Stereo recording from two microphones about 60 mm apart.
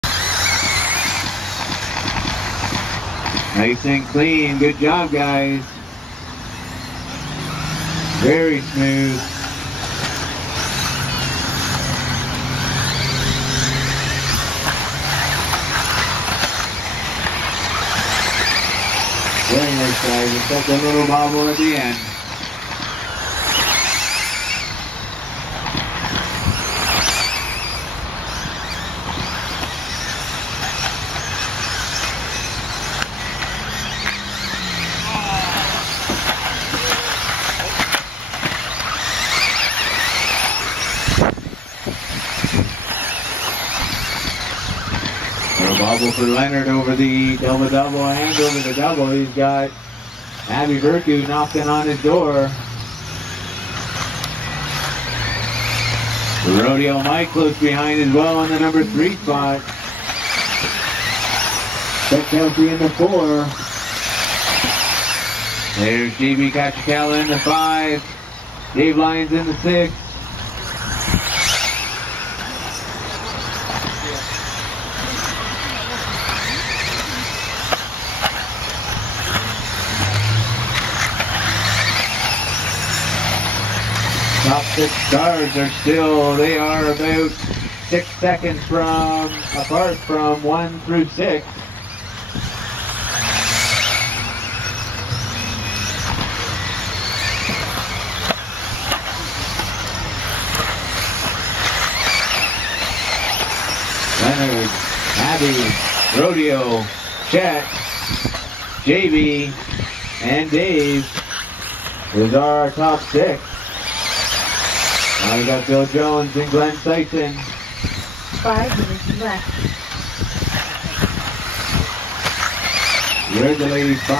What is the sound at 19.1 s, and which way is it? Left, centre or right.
Insect, centre.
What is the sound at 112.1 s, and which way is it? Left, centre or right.
Speech, left.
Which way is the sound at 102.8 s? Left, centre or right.
Centre.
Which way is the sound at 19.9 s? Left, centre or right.
Centre.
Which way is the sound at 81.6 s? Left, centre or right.
Centre.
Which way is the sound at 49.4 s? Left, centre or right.
Left.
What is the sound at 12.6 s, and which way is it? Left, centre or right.
Vehicle, right.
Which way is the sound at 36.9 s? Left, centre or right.
Right.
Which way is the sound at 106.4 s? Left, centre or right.
Centre.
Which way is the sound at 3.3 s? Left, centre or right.
Left.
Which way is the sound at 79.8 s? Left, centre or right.
Right.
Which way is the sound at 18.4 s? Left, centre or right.
Centre.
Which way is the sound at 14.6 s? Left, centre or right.
Right.